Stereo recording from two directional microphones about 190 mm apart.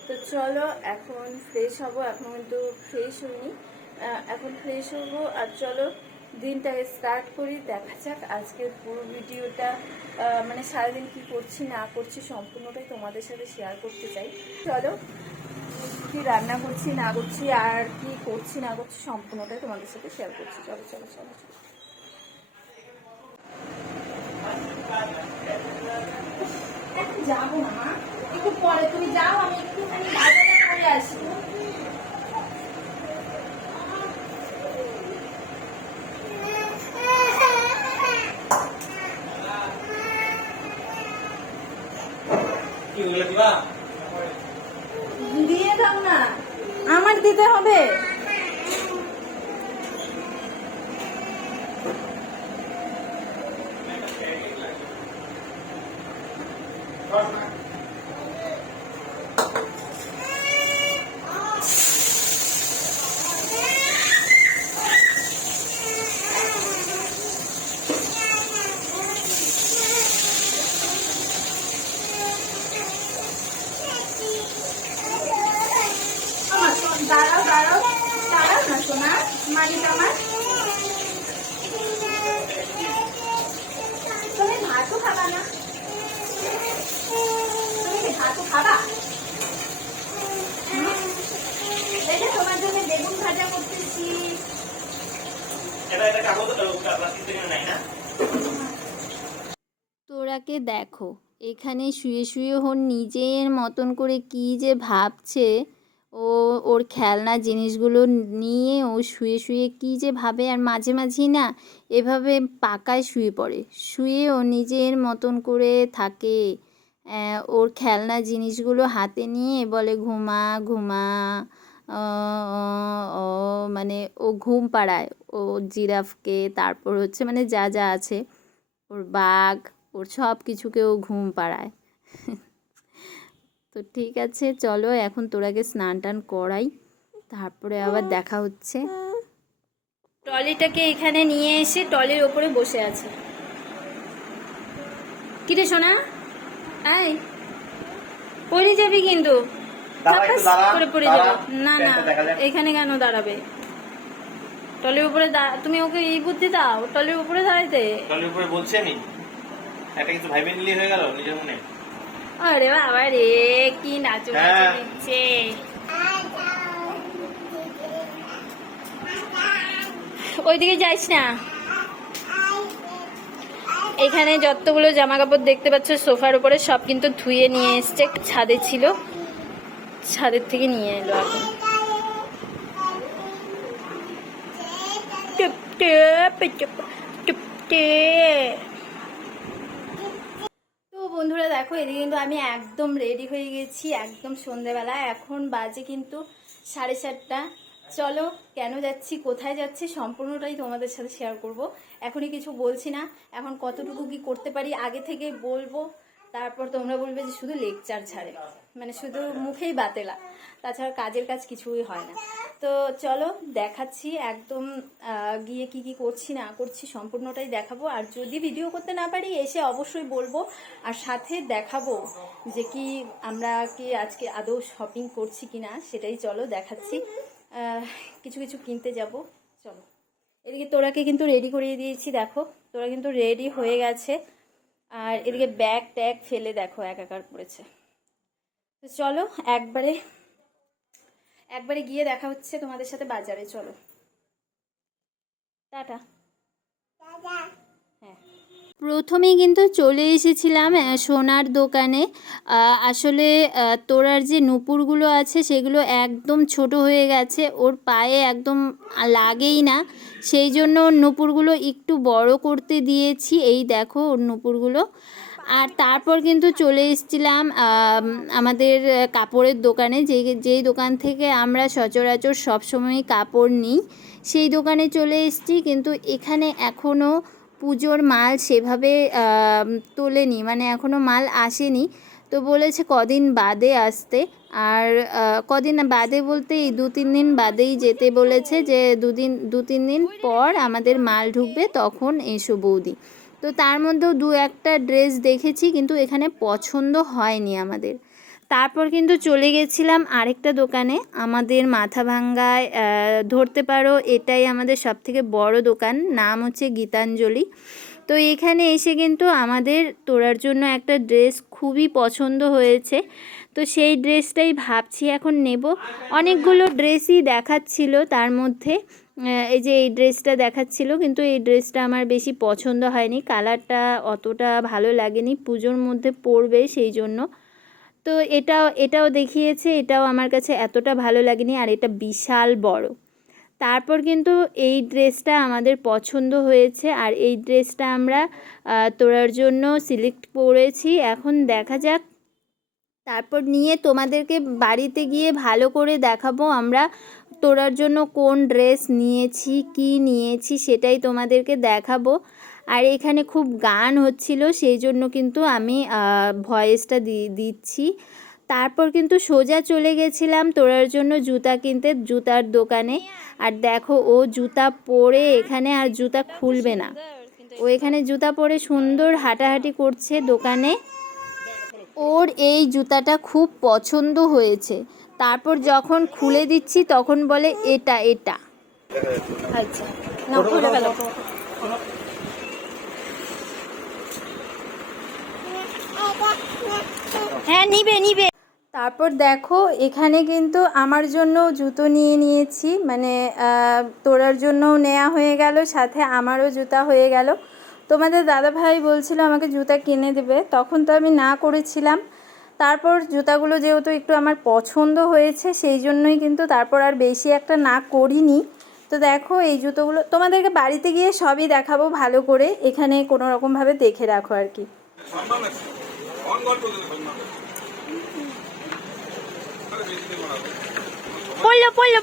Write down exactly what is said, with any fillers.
তো চলো এখন ফ্রেশ হব, এখন কিন্তু ফ্রেশ হইনি, এখন ফ্রেশ হব। আর চলো দিনটাকে স্টার্ট করি, দেখা যাক আজকের পুরো ভিডিওটা মানে সারাদিন কি করছি না করছি সম্পূর্ণটাই তোমাদের সাথে শেয়ার করতে চাই। চলো কি রান্না করছি না করছি আর কি করছি না করছি সম্পূর্ণটাই তোমাদের সাথে শেয়ার করছি। চলো চলো চলো চলো যাবো না মা, একটু পরে তুমি যাও, আমি একটুখানি বাজারে করে আসি। দিয়ে দাও না, আমার দিতে হবে। দাঁড়াও দাঁড়াও দাঁড়াও না সোনা, মালিক আমার তুমি ভাতও খাবা না, তুমি ভাতও খাবা। এই যে তোমার জন্য বেগুন ভাজা করতেছি। তোরাকে দেখো এখানে শুয়ে শুয়ে ওর নিজের মতন করে কি যে ভাবছে, ও ওর খেলনা জিনিসগুলো নিয়ে ও শুয়ে শুয়ে কী যে ভাবে। আর মাঝে মাঝেই না এভাবে পাকায় শুয়ে পড়ে, শুয়ে ও নিজের মতন করে থাকে, ওর খেলনা জিনিসগুলো হাতে নিয়ে বলে ঘুমা ঘুমা, ও মানে ও ঘুম পাড়ায় ও জিরাফকে, তারপর হচ্ছে মানে যা যা আছে ওর বাঘ, ওর সব কিছুকে ও ঘুম পাড়ায়। তো ঠিক আছে চলো এখন তোরাকে স্নান টান করাই, তারপরে আবার দেখা হচ্ছে। ট্রলিটাকে এখানে নিয়ে এসে ট্রলির ওপরে বসে আছে। কি রে সোনা, আয় পড়ে যাবি কিন্তু, করে পড়ে যাবে। না না এখানে কেন দাঁড়াবে, ট্রলির উপরে তুমি ওকে এই বুদ্ধি দাও, ট্রলির উপরে দাঁড়াইতে। ট্রলির উপরে বলছি আমি, একটা কিছু ভাইবে নিলে হয়ে গেল নিজের মনে। আরে বাবা রে কি নাচু নাচু দিচ্ছে। ওইদিকে যাইস না। এখানে যতগুলো জামা কাপড় দেখতে পাচ্ছ সোফার উপরে সব কিন্তু ধুয়ে নিয়ে এসছে, ছাদে ছিল, ছাদের থেকে নিয়ে এলো এখন। বন্ধুরা দেখো এদিকে কিন্তু আমি একদম রেডি হয়ে গেছি, একদম সন্ধ্যেবেলা। এখন বাজে কিন্তু সাড়ে চারটা। চলো কেন যাচ্ছি কোথায় যাচ্ছি সম্পূর্ণটাই তোমাদের সাথে শেয়ার করব। এখনই কিছু বলছি না, এখন কতটুকু কি করতে পারি আগে থেকে বলবো, তারপর তোমরা বলবে যে শুধু লেকচার ছাড়ে, মানে শুধু মুখেই বাতেলা, তাছাড়া কাজের কাজ কিছুই হয় না। তো চলো দেখাচ্ছি একদম গিয়ে কি কি করছি না করছি সম্পূর্ণটাই দেখাবো। আর যদি ভিডিও করতে না পারি এসে অবশ্যই বলবো, আর সাথে দেখাবো যে কি আমরা কি আজকে আদৌ শপিং করছি কিনা, সেটাই চলো দেখাচ্ছি। কিছু কিছু কিনতে যাব, চলো। এদিকে তোরাকে কিন্তু রেডি করিয়ে দিয়েছি, দেখো তোরা কিন্তু রেডি হয়ে গেছে। আর এদিকে ব্যাগ ট্যাগ ফেলে দেখো একাকার করেছে। তো চলো একবারে একবারে গিয়ে দেখা হচ্ছে তোমাদের সাথে বাজারে, চলো টাটা। হ্যাঁ, প্রথমেই কিন্তু চলে এসেছিলাম সোনার দোকানে। আসলে তোরার যে নুপুরগুলো আছে সেগুলো একদম ছোট হয়ে গেছে, ওর পায়ে একদম লাগেই না, সেই জন্য ওর নুপুরগুলো একটু বড় করতে দিয়েছি। এই দেখো ওর নুপুরগুলো। আর তারপর কিন্তু চলে এসেছিলাম আমাদের কাপড়ের দোকানে, যে যেই দোকান থেকে আমরা সচরাচর সবসময় কাপড় নিই, সেই দোকানে চলে এসেছি। কিন্তু এখানে এখনও পুজোর মাল সেভাবে তোলেনি, মানে এখনও মাল আসেনি, তো বলেছে কদিন বাদে আসতে। আর কদিন বাদে বলতে এই দু তিন দিন বাদেই যেতে বলেছে, যে দুদিন দু তিন দিন পর আমাদের মাল ঢুকবে তখন এসো বৌদি। তো তার মধ্যেও দু একটা ড্রেস দেখেছি, কিন্তু এখানে পছন্দ হয়নি আমাদের। তারপর কিন্তু চলে গেছিলাম আরেকটা দোকানে, আমাদের মাথাভাঙ্গায় ধরতে পারো এটাই আমাদের সবথেকে বড় দোকান, নাম হচ্ছে গীতাঞ্জলি। তো এখানে এসে কিন্তু আমাদের তোরার জন্য একটা ড্রেস খুবই পছন্দ হয়েছে, তো সেই ড্রেসটাই ভাবছি এখন নেব। অনেকগুলো ড্রেসই দেখাচ্ছিল, তার মধ্যে এই যে এই ড্রেসটা দেখাচ্ছিল, কিন্তু এই ড্রেসটা আমার বেশি পছন্দ হয়নি, কালারটা অতটা ভালো লাগেনি, পুজোর মধ্যে পরবে সেই জন্য। তো এটাও এটাও দেখিয়েছে, এটাও আমার কাছে এতটা ভালো লাগেনি, আর এটা বিশাল বড়। তারপর কিন্তু এই ড্রেসটা আমাদের পছন্দ হয়েছে, আর এই ড্রেসটা আমরা তোরার জন্য সিলেক্ট করেছি। এখন দেখা যাক, তারপর নিয়ে তোমাদেরকে বাড়িতে গিয়ে ভালো করে দেখাবো আমরা তোরার জন্য কোন ড্রেস নিয়েছি, কি নিয়েছি সেটাই তোমাদেরকে দেখাবো। আর এখানে খুব গান হচ্ছিল, সেই জন্য কিন্তু আমি ভয়েসটা দিচ্ছি। তারপর কিন্তু সোজা চলে গেছিলাম তোরার জন্য জুতা কিনতে জুতার দোকানে। আর দেখো ও জুতা পরে এখানে আর জুতা খুলবে না, ও এখানে জুতা পরে সুন্দর হাঁটাহাঁটি করছে দোকানে। ওর এই জুতাটা খুব পছন্দ হয়েছে। তারপর যখন খুলে দিচ্ছি তখন বলে এটা এটা আচ্ছা না খুলে গেল। হ্যাঁ নিবে নিবে। তারপর দেখো এখানে কিন্তু আমার জন্য জুতো নিয়ে নিয়েছি, মানে তোরার জন্যও নেওয়া হয়ে গেল, সাথে আমারও জুতা হয়ে গেল। তোমাদের দাদাভাই বলছিল আমাকে জুতা কিনে দেবে, তখন তো আমি না করেছিলাম। তারপর জুতাগুলো যেহেতু একটু আমার পছন্দ হয়েছে সেই জন্যই কিন্তু তারপর আর বেশি একটা না করিনি। তো দেখো এই জুতোগুলো তোমাদেরকে বাড়িতে গিয়ে সবই দেখাবো ভালো করে, এখানে কোনো রকমভাবে দেখে রাখো আর কি। পড়লো পড়লো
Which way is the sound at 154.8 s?
15° left (ahead or behind).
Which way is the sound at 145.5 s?
20° left (ahead or behind).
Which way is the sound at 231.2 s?
15° left (ahead or behind).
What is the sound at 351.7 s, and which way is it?
A woman's voice, 10° left (ahead or behind).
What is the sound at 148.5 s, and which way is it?
A woman's voice, 15° left (ahead or behind).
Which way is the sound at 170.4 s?
10° right (ahead or behind).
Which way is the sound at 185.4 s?
Centre (ahead or behind).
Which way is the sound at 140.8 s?
Centre (ahead or behind).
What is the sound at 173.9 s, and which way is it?
A woman's voice, centre (ahead or behind).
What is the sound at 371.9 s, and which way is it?
A woman's voice, 20° left (ahead or behind).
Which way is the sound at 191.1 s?
5° right (ahead or behind).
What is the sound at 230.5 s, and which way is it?
A woman's voice, 30° left (ahead or behind).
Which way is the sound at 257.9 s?
25° left (ahead or behind).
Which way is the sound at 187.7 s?
Centre (ahead or behind).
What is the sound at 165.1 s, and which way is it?
A woman's voice, centre (ahead or behind).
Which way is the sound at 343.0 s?
15° left (ahead or behind).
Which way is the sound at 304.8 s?
10° left (ahead or behind).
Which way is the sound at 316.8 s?
10° left (ahead or behind).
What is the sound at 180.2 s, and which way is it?
A woman's voice, 5° right (ahead or behind).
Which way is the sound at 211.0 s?
Centre (ahead or behind).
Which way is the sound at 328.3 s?
10° left (ahead or behind).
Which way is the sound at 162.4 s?
15° left (ahead or behind).